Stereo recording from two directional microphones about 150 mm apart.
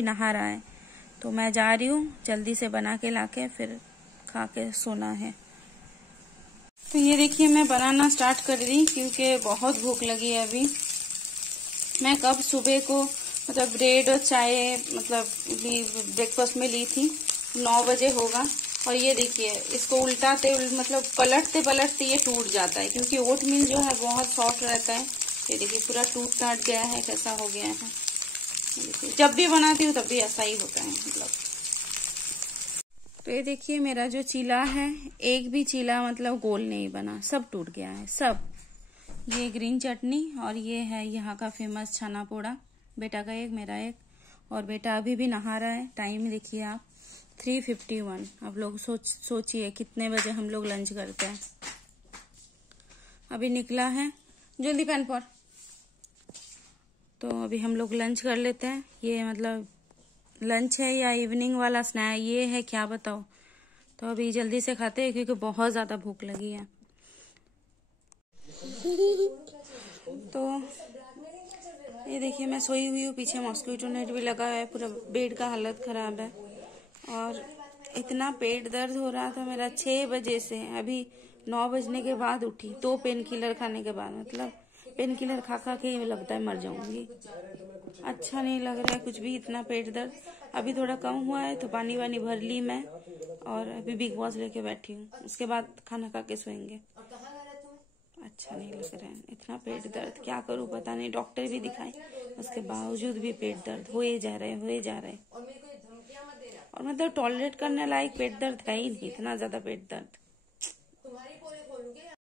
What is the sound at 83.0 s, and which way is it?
Speech, 10° right (ahead or behind).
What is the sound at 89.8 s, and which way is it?
Speech, 10° right (ahead or behind).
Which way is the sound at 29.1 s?
Centre (ahead or behind).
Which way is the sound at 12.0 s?
Centre (ahead or behind).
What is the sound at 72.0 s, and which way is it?
Speech, 10° right (ahead or behind).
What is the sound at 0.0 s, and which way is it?
A woman's voice, 15° right (ahead or behind).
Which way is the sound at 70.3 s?
10° right (ahead or behind).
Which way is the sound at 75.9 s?
10° right (ahead or behind).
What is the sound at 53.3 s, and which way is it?
Speech, 15° right (ahead or behind).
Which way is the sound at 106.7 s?
10° right (ahead or behind).